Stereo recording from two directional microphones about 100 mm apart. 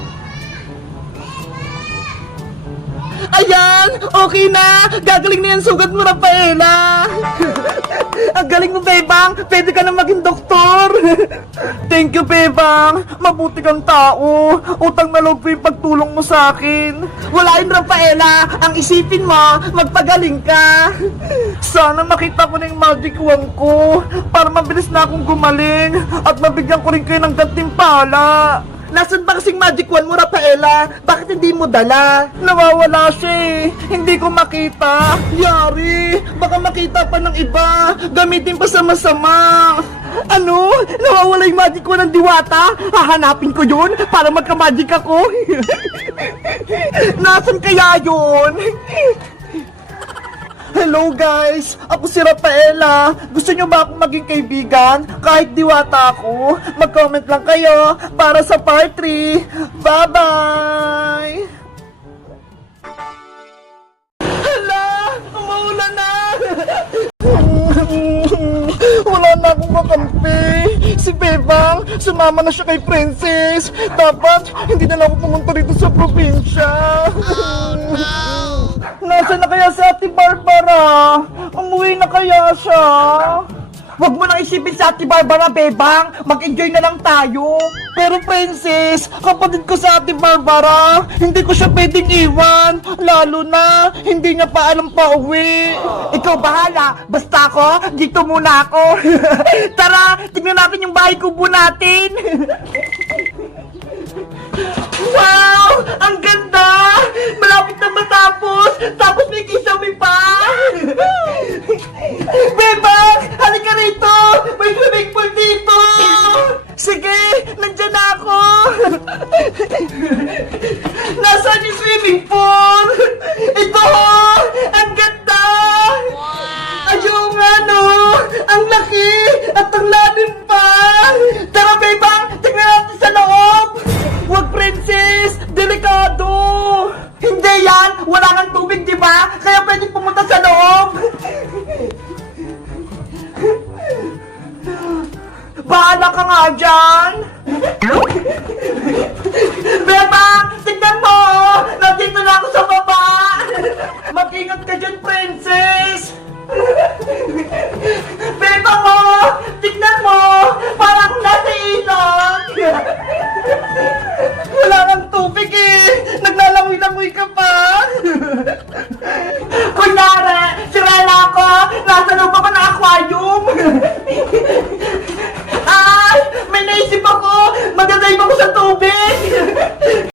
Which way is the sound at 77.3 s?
Centre (ahead or behind).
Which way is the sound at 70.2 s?
45° right (ahead or behind).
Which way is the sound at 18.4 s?
35° right (ahead or behind).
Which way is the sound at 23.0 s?
20° right (ahead or behind).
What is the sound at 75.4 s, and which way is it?
Music, 45° right (ahead or behind).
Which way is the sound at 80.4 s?
5° right (ahead or behind).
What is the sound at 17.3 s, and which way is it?
A woman's voice, 35° right (ahead or behind).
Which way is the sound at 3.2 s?
45° right (ahead or behind).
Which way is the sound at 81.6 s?
30° right (ahead or behind).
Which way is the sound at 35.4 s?
35° right (ahead or behind).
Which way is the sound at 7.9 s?
25° right (ahead or behind).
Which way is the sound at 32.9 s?
15° right (ahead or behind).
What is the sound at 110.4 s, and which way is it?
Speech, centre (ahead or behind).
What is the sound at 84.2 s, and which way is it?
Speech, 20° right (ahead or behind).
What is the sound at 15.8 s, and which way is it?
A woman's voice, 20° right (ahead or behind).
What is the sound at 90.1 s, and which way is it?
A man's voice, 35° right (ahead or behind).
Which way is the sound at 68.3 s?
35° right (ahead or behind).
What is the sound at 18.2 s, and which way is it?
A man's voice, 50° right (ahead or behind).